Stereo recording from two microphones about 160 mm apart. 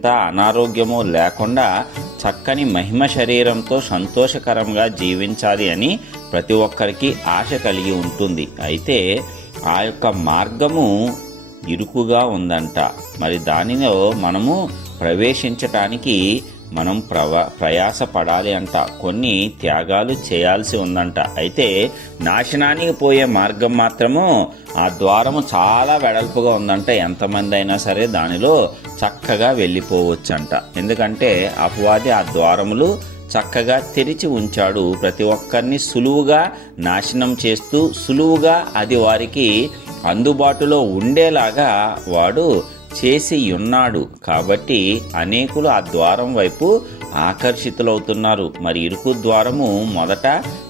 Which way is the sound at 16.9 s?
50° right (ahead or behind).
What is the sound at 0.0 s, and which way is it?
Speech, 50° right (ahead or behind).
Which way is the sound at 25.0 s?
45° right (ahead or behind).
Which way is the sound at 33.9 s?
60° right (ahead or behind).